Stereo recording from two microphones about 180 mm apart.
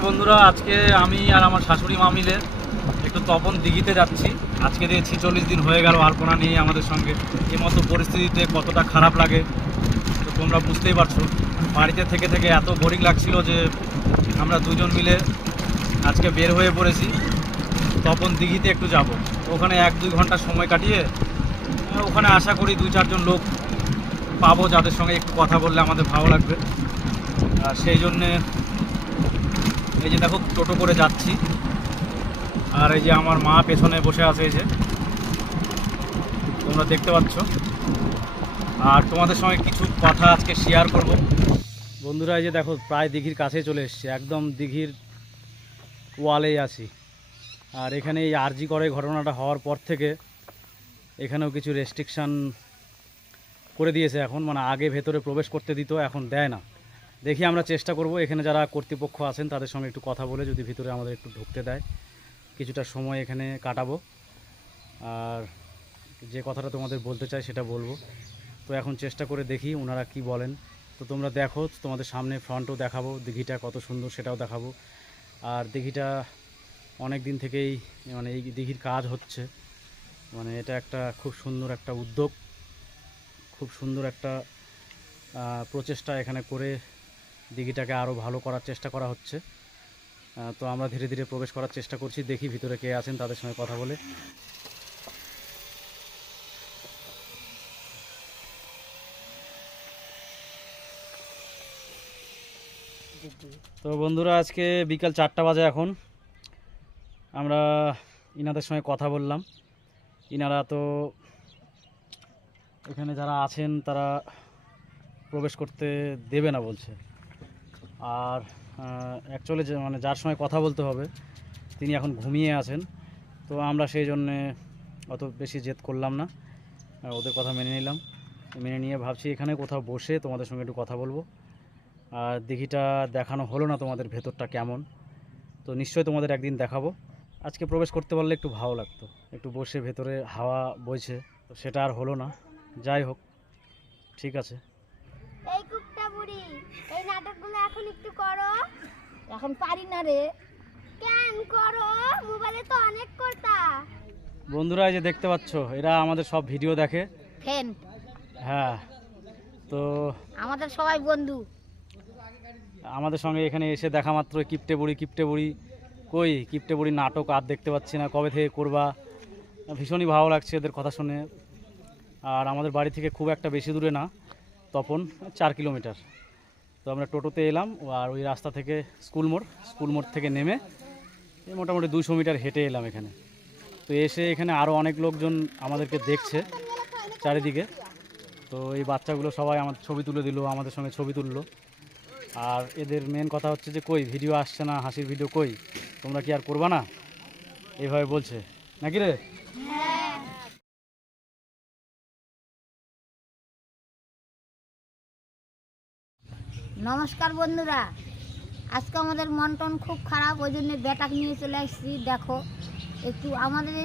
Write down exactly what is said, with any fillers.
বন্ধুরা, আজকে আমি আর আমার শাশুড়ি মা মিলে একটু তপন দিঘিতে যাচ্ছি। আজকে দিয়ে ছিচল্লিশ দিন হয়ে গেল আলপনা নিয়ে আমাদের সঙ্গে। এই মতো পরিস্থিতিতে কতটা খারাপ লাগে তো তোমরা বুঝতেই পারছো। বাড়িতে থেকে থেকে এত বোরিং লাগছিল যে আমরা দুজন মিলে আজকে বের হয়ে পড়েছি তপন দিঘিতে একটু যাব। ওখানে এক দুই ঘন্টা সময় কাটিয়ে ওখানে আশা করি দুই চারজন লোক পাবো যাদের সঙ্গে একটু কথা বললে আমাদের ভালো লাগবে। আর সেই জন্যে এই যে দেখো টোটো করে যাচ্ছি। আর এই যে আমার মা পেছনে বসে আছে, এই যে তোমরা দেখতে পাচ্ছ। আর তোমাদের সঙ্গে কিছু কথা আজকে শেয়ার করব। বন্ধুরা, এই যে দেখো প্রায় দিঘির কাছে চলে এসছে, একদম দিঘির ওয়ালেই আছি। আর এখানে এই আরজি করে ঘটনাটা হওয়ার পর থেকে এখানেও কিছু রেস্ট্রিকশান করে দিয়েছে এখন, মানে আগে ভেতরে প্রবেশ করতে দিত, এখন দেয় না। দেখি আমরা চেষ্টা করব এখানে যারা কর্তৃপক্ষ আছেন তাদের সঙ্গে একটু কথা বলে যদি ভিতরে আমাদের একটু ঢুকতে দেয়, কিছুটা সময় এখানে কাটাবো। আর যে কথাটা তোমাদের বলতে চাই সেটা বলবো। তো এখন চেষ্টা করে দেখি ওনারা কি বলেন। তো তোমরা দেখো, তোমাদের সামনে ফ্রন্টও দেখাবো, দিঘিটা কত সুন্দর সেটাও দেখাবো। আর দিঘিটা অনেক দিন থেকেই মানে এই দিঘির কাজ হচ্ছে, মানে এটা একটা খুব সুন্দর একটা উদ্যোগ, খুব সুন্দর একটা প্রচেষ্টা এখানে করে দিঘিটাকে আরও ভালো করার চেষ্টা করা হচ্ছে। তো আমরা ধীরে ধীরে প্রবেশ করার চেষ্টা করছি, দেখি ভিতরে কে আছেন তাদের সঙ্গে কথা বলে। তো বন্ধুরা, আজকে বিকাল চারটা বাজে এখন। আমরা ইনাদের সঙ্গে কথা বললাম। ইনারা তো এখানে যারা আছেন তারা প্রবেশ করতে দেবে না বলছে। আর অ্যাকচুয়ালি যে মানে যার সঙ্গে কথা বলতে হবে তিনি এখন ঘুমিয়ে আছেন। তো আমরা সেই জন্যে অত বেশি জেদ করলাম না, ওদের কথা মেনে নিলাম। মেনে নিয়ে ভাবছি এখানে কোথাও বসে তোমাদের সঙ্গে একটু কথা বলবো। আর দিঘিটা দেখানো হলো না তোমাদের ভেতরটা কেমন, তো নিশ্চয়ই তোমাদের একদিন দেখাবো। আজকে প্রবেশ করতে পারলে একটু ভালো লাগতো, একটু বসে ভেতরে হাওয়া বইছে, তো সেটা আর হলো না। যাই হোক, ঠিক আছে। এই কুকটা বুড়ি, এই নাটকগুলো এখন একটু করো। এখন পারি না রে। কেন করো? মোবাইলে তো অনেক করতা। বন্ধুরা, এই যে দেখতে পাচ্ছ এরা আমাদের সব ভিডিও দেখে, ফ্যান। হ্যাঁ, তো আমাদের সবাই বন্ধু। আমাদের সঙ্গে এখানে এসে দেখা মাত্র কিপটে বুড়ি কিপটে বুড়ি কই কিপটে বুড়ি নাটক আর দেখতে পাচ্ছি না, কবে থেকে করবা। ভীষণই ভালো লাগছে এদের কথা শুনে। আর আমাদের বাড়ি থেকে খুব একটা বেশি দূরে না তপন, চার কিলোমিটার। তো আমরা টোটোতে এলাম, আর ওই রাস্তা থেকে স্কুল মোড় স্কুল মোড় থেকে নেমে মোটামুটি দুশো মিটার হেঁটে এলাম এখানে। তো এসে এখানে আরও অনেক লোকজন আমাদেরকে দেখছে চারিদিকে। তো এই বাচ্চাগুলো সবাই আমার ছবি তুলে দিল, আমাদের সঙ্গে ছবি তুললো। আর এদের মেন কথা হচ্ছে যে কই ভিডিও আসছে না, হাসির ভিডিও কই, তোমরা কি আর করবা না, এইভাবে বলছে নাকি রে? নমস্কার বন্ধুরা, আজকে আমাদের মন টন খুব খারাপ, ওই জন্য বেটাকে নিয়ে চলে আসছি। দেখো একটু আমাদের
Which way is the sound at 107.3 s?
Centre (ahead or behind).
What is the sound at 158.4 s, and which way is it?
A man's voice, 5° right (ahead or behind).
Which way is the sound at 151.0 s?
40° left (ahead or behind).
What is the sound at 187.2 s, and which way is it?
A man's voice, centre (ahead or behind).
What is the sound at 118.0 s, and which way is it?
Speech, 5° left (ahead or behind).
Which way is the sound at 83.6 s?
5° left (ahead or behind).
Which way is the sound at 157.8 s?
25° right (ahead or behind).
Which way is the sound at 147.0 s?
40° left (ahead or behind).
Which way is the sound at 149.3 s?
15° left (ahead or behind).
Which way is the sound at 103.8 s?
Centre (ahead or behind).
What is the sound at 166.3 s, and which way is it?
A man's voice, centre (ahead or behind).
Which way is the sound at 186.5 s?
20° right (ahead or behind).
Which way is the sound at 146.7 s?
60° left (ahead or behind).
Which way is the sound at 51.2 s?
Centre (ahead or behind).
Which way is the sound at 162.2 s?
30° right (ahead or behind).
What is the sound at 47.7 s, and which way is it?
Speech, centre (ahead or behind).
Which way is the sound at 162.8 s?
5° right (ahead or behind).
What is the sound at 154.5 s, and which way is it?
A man's voice, centre (ahead or behind).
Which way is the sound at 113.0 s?
5° left (ahead or behind).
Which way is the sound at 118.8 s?
Centre (ahead or behind).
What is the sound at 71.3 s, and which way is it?
Speech, centre (ahead or behind).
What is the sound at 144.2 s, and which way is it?
A man's voice, centre (ahead or behind).